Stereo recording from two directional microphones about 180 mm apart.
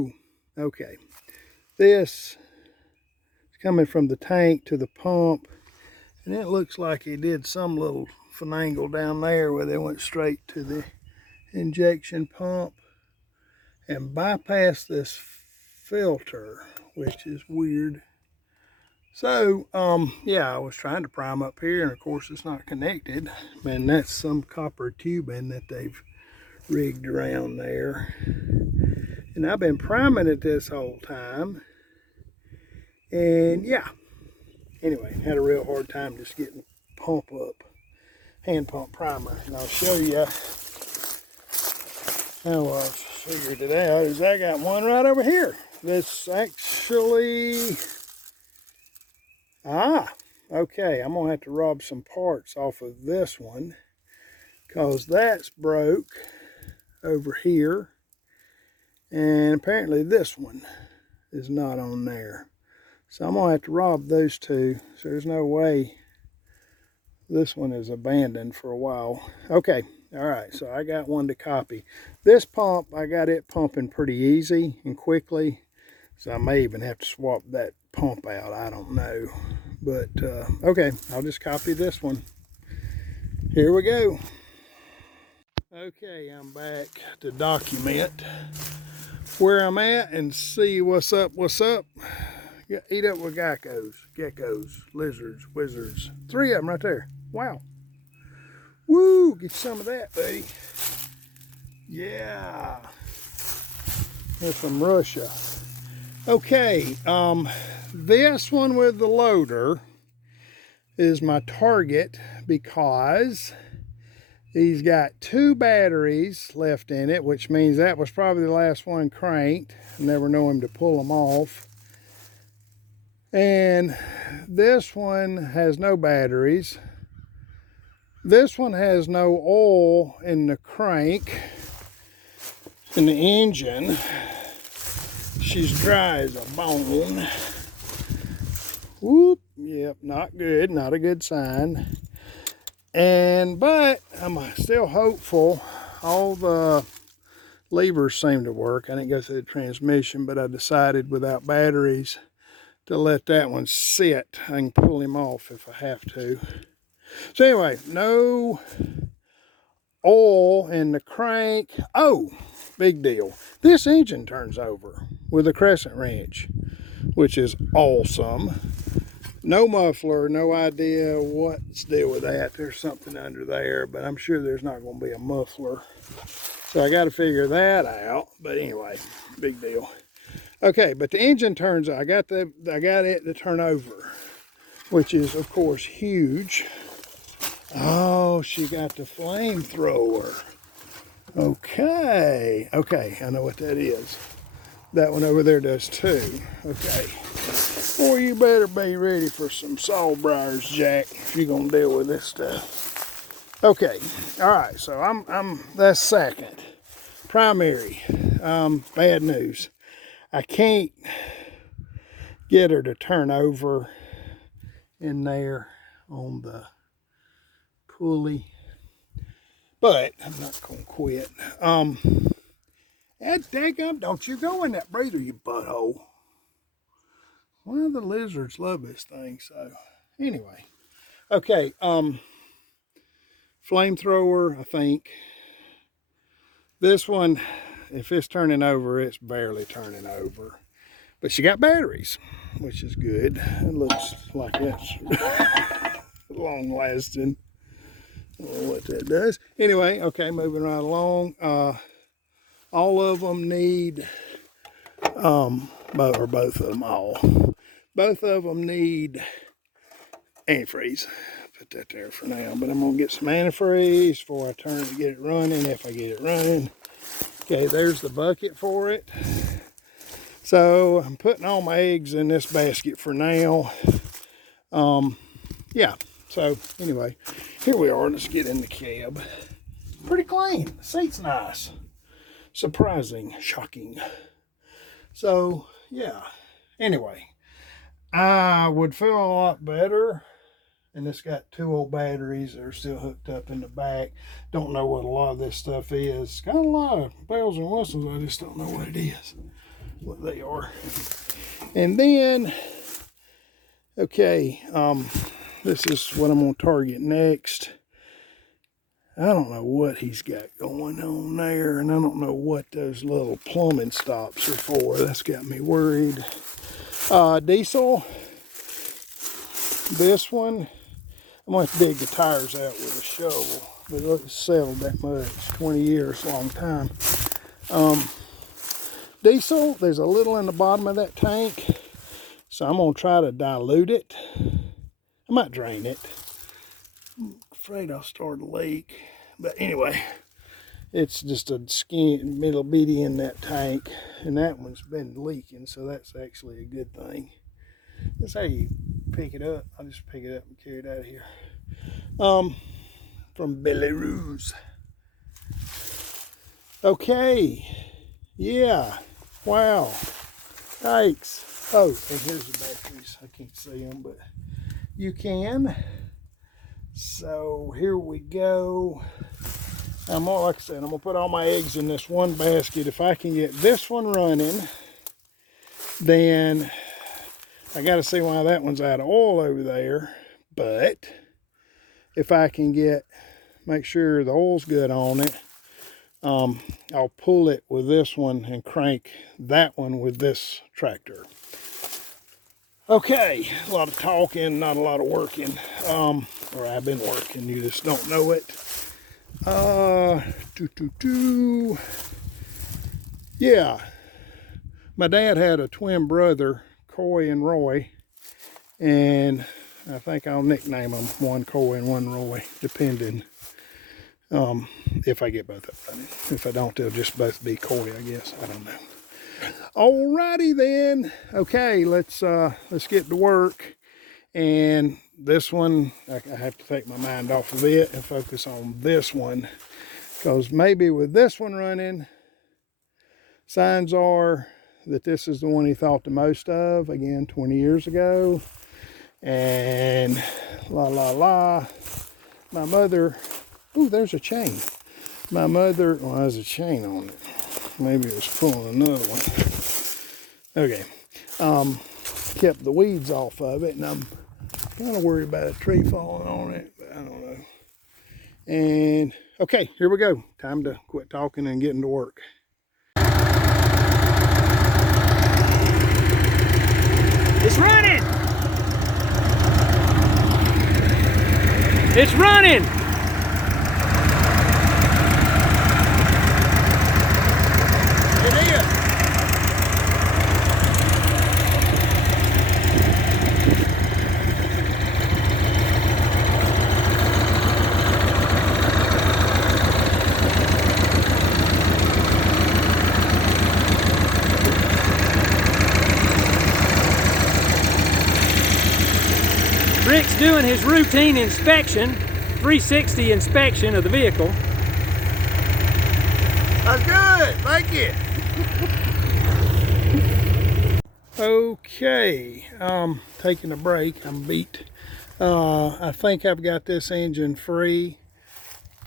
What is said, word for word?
Okay, this is coming from the tank to the pump, and it looks like he did some little finagle down there where they went straight to the injection pump and bypassed this filter, which is weird. So um yeah, I was trying to prime up here, and of course it's not connected. Man, that's some copper tubing that they've rigged around there, and I've been priming it this whole time. And yeah, anyway, had a real hard time just getting pump up, hand pump primer. And I'll show you how I figured it out. Is I got one right over here. This actually, ah, okay, I'm gonna have to rob some parts off of this one, because that's broke over here, and apparently this one is not on there. So I'm gonna have to rob those two. So there's no way this one is abandoned for a while. Okay, all right, so I got one to copy. This pump, I got it pumping pretty easy and quickly, so I may even have to swap that pump out, I don't know. But uh, okay, I'll just copy this one. Here we go. Okay, I'm back to document where I'm at and see what's up, what's up. Eat up with geckos, geckos, lizards, wizards. Three of them right there. Wow. Woo, get some of that, buddy. Yeah. They're from Russia. Okay, um, this one with the loader is my target because he's got two batteries left in it, which means that was probably the last one cranked. I never know him to pull them off. And this one has no batteries. This one has no oil in the crank, in the engine. She's dry as a bone. Whoop, yep, not good, not a good sign. And, but I'm still hopeful. All the levers seem to work. I didn't go through the transmission, but I decided without batteries to let that one sit. I can pull him off if I have to. So anyway, no oil in the crank. Oh, big deal. This engine turns over with a crescent wrench, which is awesome. No muffler, no idea what's the deal with that. There's something under there, but I'm sure there's not going to be a muffler. So I got to figure that out. But anyway, big deal. Okay, but the engine turns, I got the, I got it to turn over, which is of course huge. Oh, she got the flamethrower. Okay, okay, I know what that is. That one over there does too. Okay. Boy, you better be ready for some sawbriars, Jack, if you're gonna deal with this stuff. Okay, all right, so I'm, I'm, that's second. Primary, um, bad news. I can't get her to turn over in there on the pulley, but I'm not gonna quit. Um, that daggum, don't you go in that breather, you butthole. Why do the lizards love this thing so? Anyway, okay, um, flamethrower, I think. This one, if it's turning over, it's barely turning over. But she got batteries, which is good. It looks like it's long lasting. I don't know what that does. Anyway, okay, moving right along. Uh, all of them need, um, both, or both of them all. Both of them need antifreeze. Put that there for now, but I'm gonna get some antifreeze before I turn to get it running, if I get it running. Okay, there's the bucket for it. So I'm putting all my eggs in this basket for now. Um, yeah, so anyway, here we are. Let's get in the cab. Pretty clean. The seat's nice. Surprising, shocking. So yeah, anyway, I would feel a lot better. And it's got two old batteries that are still hooked up in the back. Don't know what a lot of this stuff is. It's got a lot of bells and whistles. I just don't know what it is, what they are. And then, okay, um, this is what I'm going to target next. I don't know what he's got going on there. And I don't know what those little plumbing stops are for. That's got me worried. Uh, diesel. This one. I'm going to have to dig the tires out with a shovel, but look, it's settled that much. twenty years, long time. Um, diesel, there's a little in the bottom of that tank, so I'm going to try to dilute it. I might drain it. I'm afraid I'll start a leak, but anyway, it's just a skin, little bitty in that tank, and that one's been leaking, so that's actually a good thing. That's how you pick it up. I'll just pick it up and carry it out of here. Um, from Belarus. Okay. Yeah. Wow. Thanks. Oh, and here's the batteries. I can't see them, but you can. So here we go. I'm all, like I said, I'm gonna put all my eggs in this one basket. If I can get this one running, then I got to see why that one's out of oil over there, but if I can get, make sure the oil's good on it, um, I'll pull it with this one and crank that one with this tractor. Okay, a lot of talking, not a lot of working, um, or I've been working, you just don't know it. Uh, doo -doo -doo. Yeah, my dad had a twin brother, Coy and Roy, and I think I'll nickname them one Coy and one Roy, depending um, if I get both of them. If I don't, they'll just both be Coy, I guess. I don't know. Alrighty then. Okay, let's uh, let's get to work. And this one, I, I have to take my mind off of it and focus on this one, because maybe with this one running, signs are that this is the one he thought the most of, again, twenty years ago. And la la la, my mother, oh, there's a chain. My mother, well, there's a chain on it. Maybe it was pulling another one. Okay, um, kept the weeds off of it, and I'm kind of worried about a tree falling on it, but I don't know. And okay, here we go. Time to quit talking and get into work. It's running! It's running! It is! Rick's doing his routine inspection, three sixty inspection of the vehicle. That's good, thank you. Okay, um, taking a break, I'm beat. Uh, I think I've got this engine free.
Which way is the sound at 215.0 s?
10° left (ahead or behind).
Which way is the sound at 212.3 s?
40° left (ahead or behind).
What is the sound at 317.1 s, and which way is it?
Speech, 30° left (ahead or behind).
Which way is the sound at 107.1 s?
45° left (ahead or behind).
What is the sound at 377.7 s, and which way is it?
Speech, 40° left (ahead or behind).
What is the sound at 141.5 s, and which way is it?
Speech, 30° left (ahead or behind).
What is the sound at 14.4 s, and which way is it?
Speech, 65° left (ahead or behind).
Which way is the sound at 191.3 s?
45° left (ahead or behind).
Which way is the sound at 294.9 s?
50° left (ahead or behind).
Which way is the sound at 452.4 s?
55° left (ahead or behind).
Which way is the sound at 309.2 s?
35° left (ahead or behind).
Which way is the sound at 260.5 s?
50° left (ahead or behind).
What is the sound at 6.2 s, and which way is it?
Speech, 30° left (ahead or behind).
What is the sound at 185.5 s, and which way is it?
Speech, 40° left (ahead or behind).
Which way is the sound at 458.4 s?
50° left (ahead or behind).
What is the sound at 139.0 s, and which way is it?
Speech, 35° left (ahead or behind).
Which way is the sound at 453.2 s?
45° left (ahead or behind).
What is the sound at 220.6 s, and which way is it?
Speech, 45° left (ahead or behind).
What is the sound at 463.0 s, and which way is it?
Vehicle, 5° right (ahead or behind).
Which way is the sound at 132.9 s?
40° left (ahead or behind).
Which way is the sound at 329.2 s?
45° left (ahead or behind).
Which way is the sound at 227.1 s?
30° left (ahead or behind).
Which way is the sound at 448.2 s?
60° left (ahead or behind).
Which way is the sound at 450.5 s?
60° left (ahead or behind).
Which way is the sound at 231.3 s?
35° left (ahead or behind).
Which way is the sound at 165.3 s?
30° left (ahead or behind).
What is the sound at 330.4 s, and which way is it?
Speech, 35° left (ahead or behind).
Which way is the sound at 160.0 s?
30° left (ahead or behind).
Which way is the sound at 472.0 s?
Centre (ahead or behind).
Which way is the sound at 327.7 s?
30° left (ahead or behind).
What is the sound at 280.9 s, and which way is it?
Speech, 20° left (ahead or behind).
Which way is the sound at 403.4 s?
55° left (ahead or behind).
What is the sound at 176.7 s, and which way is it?
Speech, 30° left (ahead or behind).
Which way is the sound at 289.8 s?
35° left (ahead or behind).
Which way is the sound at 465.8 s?
65° left (ahead or behind).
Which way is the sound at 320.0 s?
50° left (ahead or behind).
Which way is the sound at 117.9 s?
65° left (ahead or behind).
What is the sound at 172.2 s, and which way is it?
Speech, 20° left (ahead or behind).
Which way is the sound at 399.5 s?
70° left (ahead or behind).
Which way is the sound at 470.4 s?
50° right (ahead or behind).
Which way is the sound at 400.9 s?
65° left (ahead or behind).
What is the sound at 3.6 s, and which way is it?
Speech, centre (ahead or behind).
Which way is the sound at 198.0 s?
50° left (ahead or behind).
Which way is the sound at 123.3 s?
65° left (ahead or behind).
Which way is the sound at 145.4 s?
25° left (ahead or behind).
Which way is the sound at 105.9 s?
35° left (ahead or behind).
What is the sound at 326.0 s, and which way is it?
Speech, centre (ahead or behind).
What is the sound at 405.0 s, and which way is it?
Speech, 55° left (ahead or behind).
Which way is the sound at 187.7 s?
50° left (ahead or behind).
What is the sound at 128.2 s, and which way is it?
Speech, 70° left (ahead or behind).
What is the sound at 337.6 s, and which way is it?
Speech, 35° left (ahead or behind).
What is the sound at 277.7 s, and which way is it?
Speech, 35° left (ahead or behind).